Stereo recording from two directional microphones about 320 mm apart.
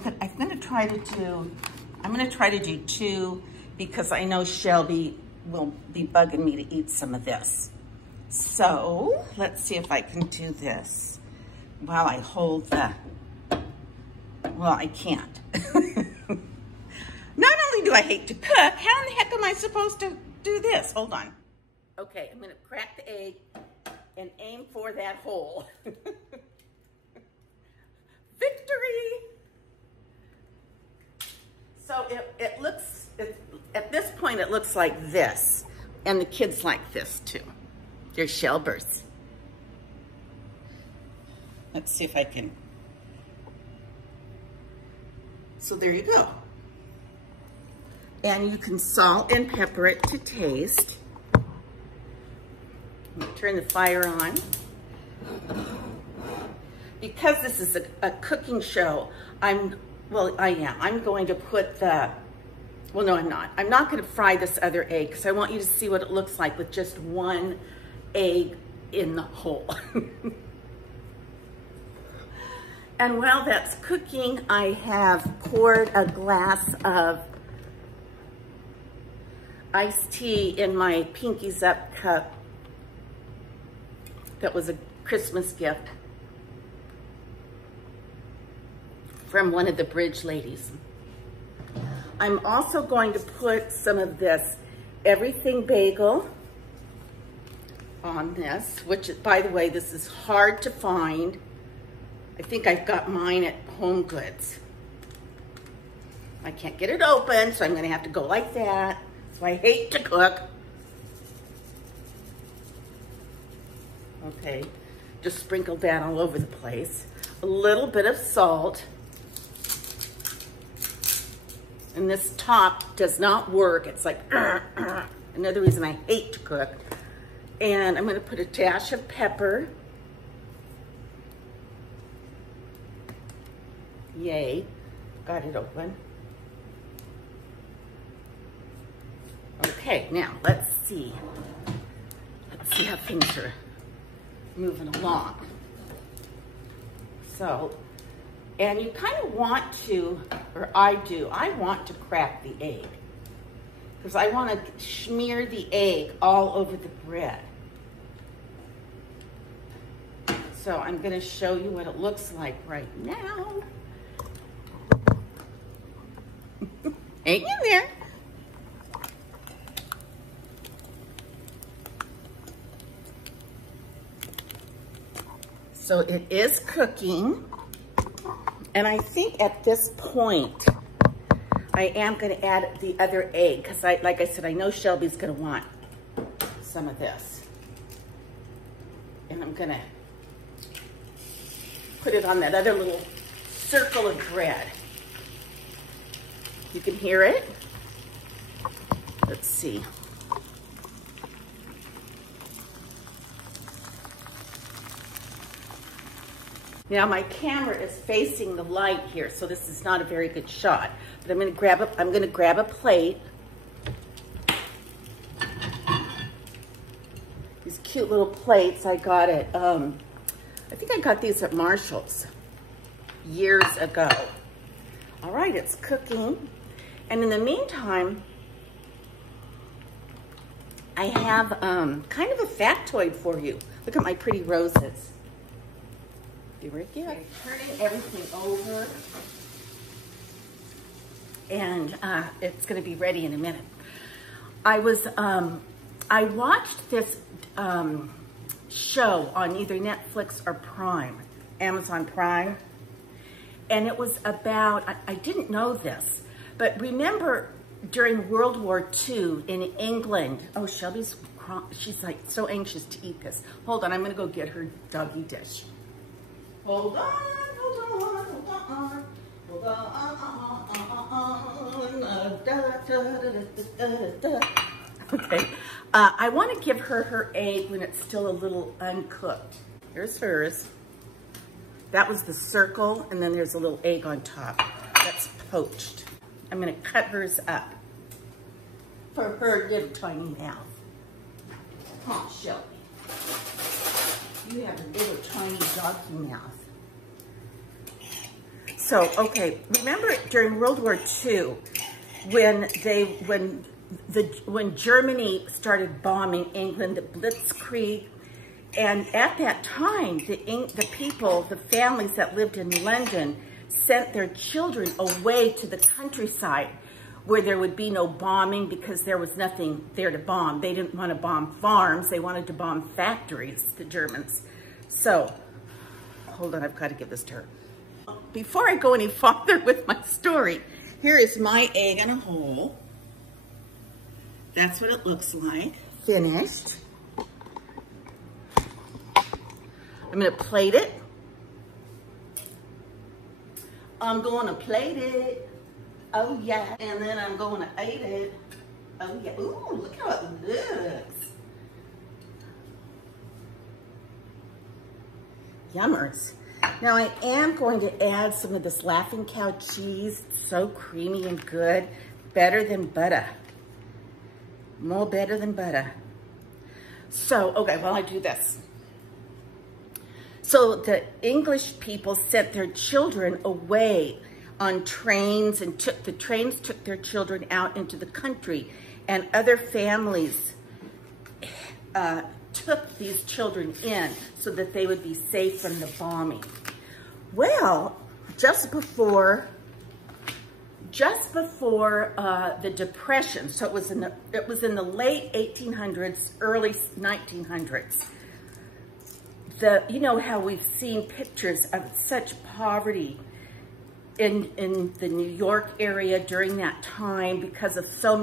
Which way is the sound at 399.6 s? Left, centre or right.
Centre.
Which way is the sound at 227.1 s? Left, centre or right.
Centre.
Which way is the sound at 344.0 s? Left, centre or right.
Centre.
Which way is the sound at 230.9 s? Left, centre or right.
Centre.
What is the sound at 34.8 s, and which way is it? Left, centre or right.
A man's voice, centre.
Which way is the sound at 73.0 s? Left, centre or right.
Centre.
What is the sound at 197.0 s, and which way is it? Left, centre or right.
A woman's voice, centre.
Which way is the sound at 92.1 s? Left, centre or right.
Centre.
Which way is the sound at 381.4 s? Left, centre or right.
Centre.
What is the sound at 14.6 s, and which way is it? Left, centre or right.
Speech, centre.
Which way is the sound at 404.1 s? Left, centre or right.
Centre.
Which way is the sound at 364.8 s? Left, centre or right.
Centre.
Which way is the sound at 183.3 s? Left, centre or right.
Centre.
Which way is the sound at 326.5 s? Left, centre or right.
Centre.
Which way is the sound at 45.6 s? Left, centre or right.
Right.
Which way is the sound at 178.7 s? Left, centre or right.
Centre.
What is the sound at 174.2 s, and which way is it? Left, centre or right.
Typing, centre.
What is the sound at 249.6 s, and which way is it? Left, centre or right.
Speech, centre.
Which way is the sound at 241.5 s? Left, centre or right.
Centre.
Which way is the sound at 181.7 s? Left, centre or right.
Centre.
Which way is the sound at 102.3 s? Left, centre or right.
Centre.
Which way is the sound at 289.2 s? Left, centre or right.
Centre.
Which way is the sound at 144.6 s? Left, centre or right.
Left.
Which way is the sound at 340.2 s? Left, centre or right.
Centre.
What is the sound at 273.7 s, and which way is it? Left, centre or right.
A woman's voice, centre.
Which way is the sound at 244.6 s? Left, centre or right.
Centre.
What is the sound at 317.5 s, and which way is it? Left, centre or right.
Speech, centre.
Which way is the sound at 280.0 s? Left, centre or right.
Centre.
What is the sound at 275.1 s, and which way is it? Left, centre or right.
A woman's voice, centre.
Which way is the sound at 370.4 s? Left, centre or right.
Centre.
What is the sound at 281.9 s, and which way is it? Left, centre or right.
A woman's voice, centre.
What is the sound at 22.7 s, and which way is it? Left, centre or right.
Music, centre.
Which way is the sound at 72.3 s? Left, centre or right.
Centre.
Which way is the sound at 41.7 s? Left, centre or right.
Right.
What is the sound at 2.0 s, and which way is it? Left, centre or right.
A woman's voice, centre.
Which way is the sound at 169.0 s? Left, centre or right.
Centre.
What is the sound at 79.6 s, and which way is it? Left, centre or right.
A woman's voice, centre.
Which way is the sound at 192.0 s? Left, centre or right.
Centre.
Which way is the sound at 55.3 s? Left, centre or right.
Centre.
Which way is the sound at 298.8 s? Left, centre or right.
Centre.